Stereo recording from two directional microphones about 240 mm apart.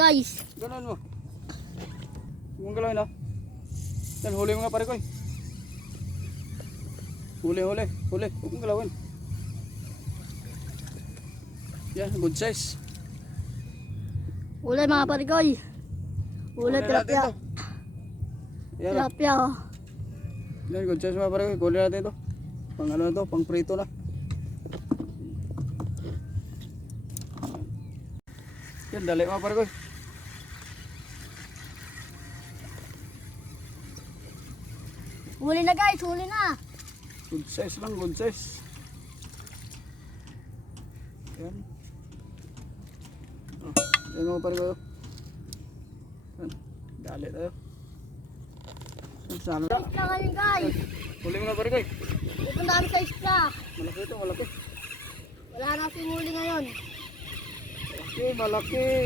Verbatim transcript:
Guys. Ganun mo. Huwag galawin ha. Yan, huli mo nga pare ko eh. Huli, huli, huli. Huwag mong galawin. Yan, good size. Huli mga pare ko eh. Huli, tilapia. Tilapia oh. Yan, good size mga pare ko. Huli natin ito. Pang ano na ito, pang prito na. Yan, dali mga pare ko eh. Huli na guys, huli na. Good size lang, good size. Yan. Oh, yan mga pare ko. Yan, dali tayo. Sana na. Isla ngayon guys. Huli mo na pare ko. Ito dami sa isla. Malaki ito, malaki. Wala na si huli ngayon. Okay, malaki.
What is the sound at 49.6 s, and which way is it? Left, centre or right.
Speech, centre.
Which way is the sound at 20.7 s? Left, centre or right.
Centre.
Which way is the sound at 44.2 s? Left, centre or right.
Centre.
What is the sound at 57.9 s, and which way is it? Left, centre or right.
Speech, centre.